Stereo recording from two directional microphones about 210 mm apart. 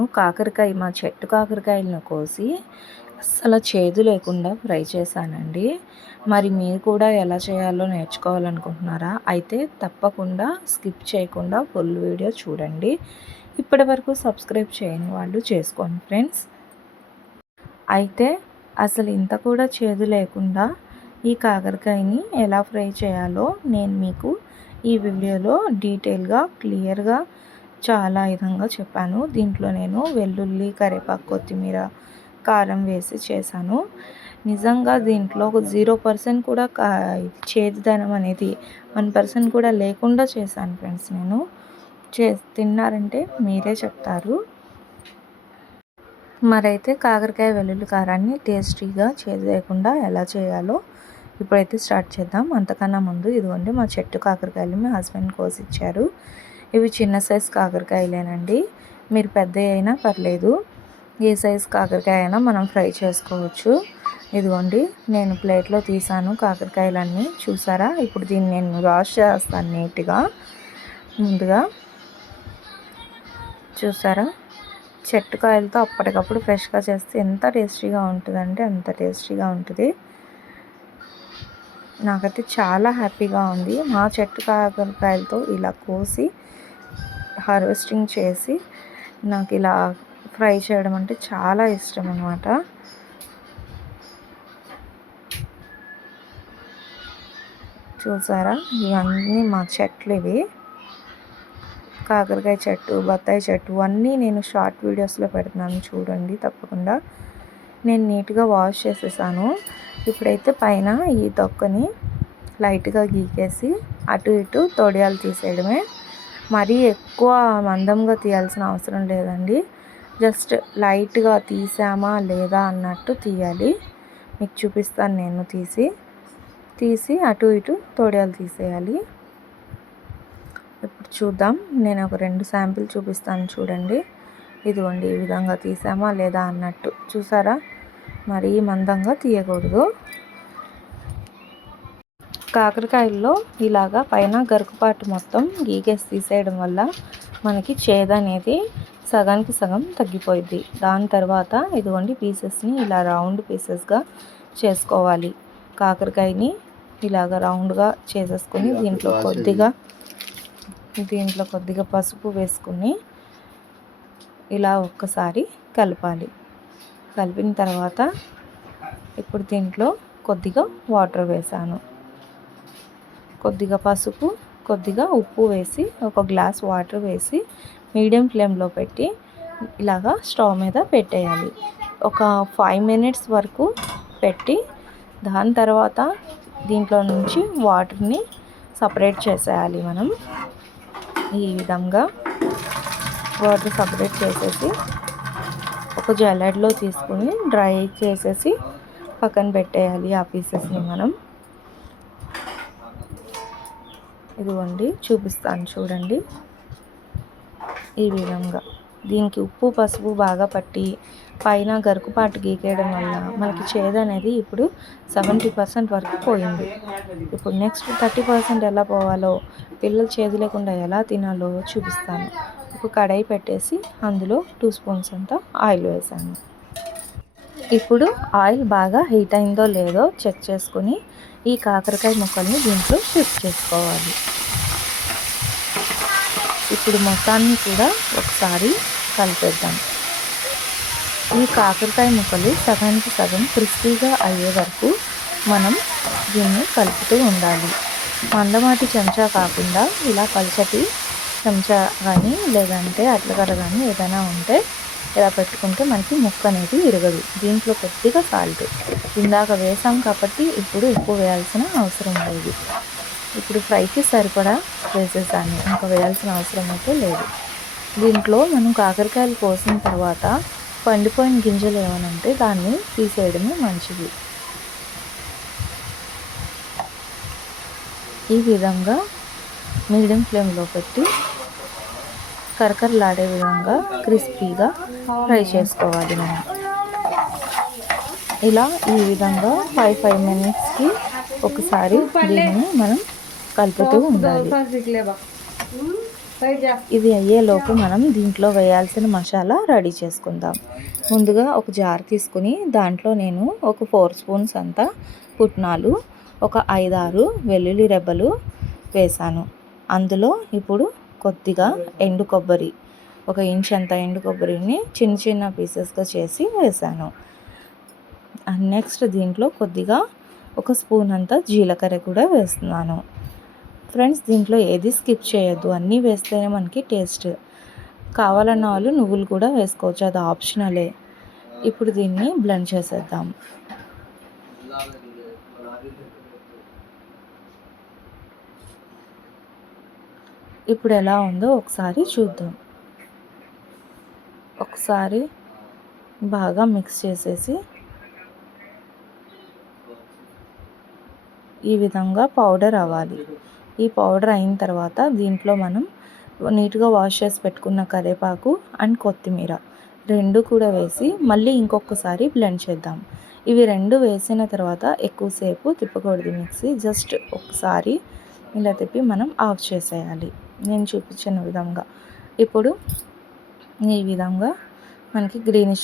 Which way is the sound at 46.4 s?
15° left (ahead or behind).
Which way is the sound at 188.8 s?
5° left (ahead or behind).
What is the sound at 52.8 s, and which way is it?
A woman's voice, 10° left (ahead or behind).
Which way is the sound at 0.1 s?
10° left (ahead or behind).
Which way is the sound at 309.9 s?
15° left (ahead or behind).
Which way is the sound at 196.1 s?
5° left (ahead or behind).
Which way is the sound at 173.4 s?
5° left (ahead or behind).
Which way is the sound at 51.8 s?
15° left (ahead or behind).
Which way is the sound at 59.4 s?
10° left (ahead or behind).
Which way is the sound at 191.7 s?
5° left (ahead or behind).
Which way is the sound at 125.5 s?
10° left (ahead or behind).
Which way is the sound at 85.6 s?
10° left (ahead or behind).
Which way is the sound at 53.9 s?
10° left (ahead or behind).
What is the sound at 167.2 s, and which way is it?
A woman's voice, 5° left (ahead or behind).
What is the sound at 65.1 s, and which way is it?
A woman's voice, 10° left (ahead or behind).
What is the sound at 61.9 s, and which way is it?
A woman's voice, centre (ahead or behind).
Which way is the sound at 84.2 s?
5° right (ahead or behind).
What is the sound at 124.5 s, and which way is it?
A woman's voice, 5° left (ahead or behind).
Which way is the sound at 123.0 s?
5° left (ahead or behind).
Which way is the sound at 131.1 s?
15° left (ahead or behind).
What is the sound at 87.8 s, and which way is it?
Speech, 10° left (ahead or behind).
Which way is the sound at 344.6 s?
5° left (ahead or behind).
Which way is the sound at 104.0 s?
10° left (ahead or behind).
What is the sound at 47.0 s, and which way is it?
A woman's voice, 15° left (ahead or behind).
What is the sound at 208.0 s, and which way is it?
Speech, 10° left (ahead or behind).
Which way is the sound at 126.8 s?
35° left (ahead or behind).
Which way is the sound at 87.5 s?
5° right (ahead or behind).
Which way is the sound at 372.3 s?
5° left (ahead or behind).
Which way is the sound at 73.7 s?
10° left (ahead or behind).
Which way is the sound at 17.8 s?
10° left (ahead or behind).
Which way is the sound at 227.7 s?
5° left (ahead or behind).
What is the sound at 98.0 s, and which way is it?
Speech, 10° left (ahead or behind).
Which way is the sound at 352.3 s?
10° left (ahead or behind).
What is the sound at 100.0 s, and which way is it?
Speech, 10° left (ahead or behind).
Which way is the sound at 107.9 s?
10° left (ahead or behind).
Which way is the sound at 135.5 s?
10° left (ahead or behind).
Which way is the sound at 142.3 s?
10° left (ahead or behind).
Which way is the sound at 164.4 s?
5° left (ahead or behind).